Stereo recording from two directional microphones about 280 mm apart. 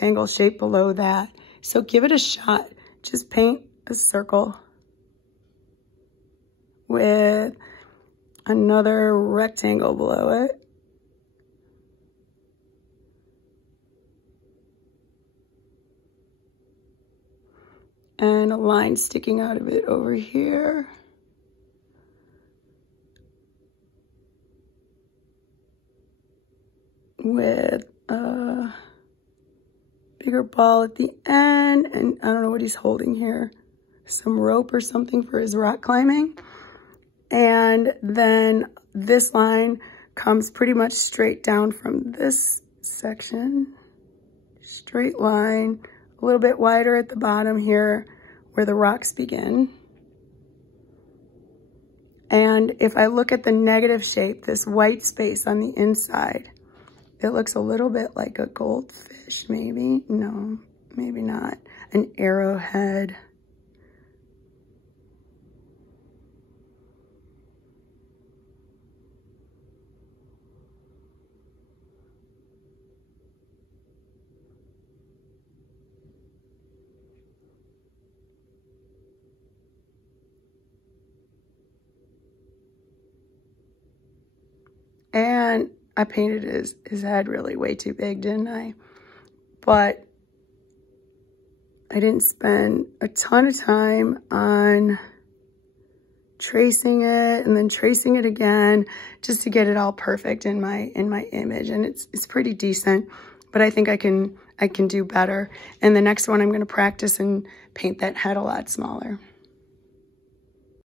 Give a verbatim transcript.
angle shape below that. So give it a shot. Just paint a circle with another rectangle below it. And a line sticking out of it over here. With a bigger ball at the end. And I don't know what he's holding here. Some rope or something for his rock climbing. And then this line comes pretty much straight down from this section. Straight line. A little bit wider at the bottom here where the rocks begin. And if I look at the negative shape, this white space on the inside, it looks a little bit like a goldfish, maybe. No, maybe not. An arrowhead. And I painted his, his head really way too big, didn't I? But I didn't spend a ton of time on tracing it and then tracing it again just to get it all perfect in my in my image. And it's it's pretty decent, but I think I can I can do better. And the next one I'm going to practice and paint that head a lot smaller.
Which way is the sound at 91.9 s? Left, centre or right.
Centre.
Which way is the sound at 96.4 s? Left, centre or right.
Centre.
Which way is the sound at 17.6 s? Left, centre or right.
Centre.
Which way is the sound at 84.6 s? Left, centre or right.
Centre.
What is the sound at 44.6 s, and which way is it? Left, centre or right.
Speech, centre.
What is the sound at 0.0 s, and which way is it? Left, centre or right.
Speech, centre.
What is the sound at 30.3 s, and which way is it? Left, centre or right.
Speech, left.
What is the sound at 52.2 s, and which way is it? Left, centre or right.
Speech, centre.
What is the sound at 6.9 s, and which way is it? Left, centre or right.
Speech, centre.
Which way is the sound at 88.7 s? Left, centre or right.
Centre.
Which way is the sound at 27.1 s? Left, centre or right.
Centre.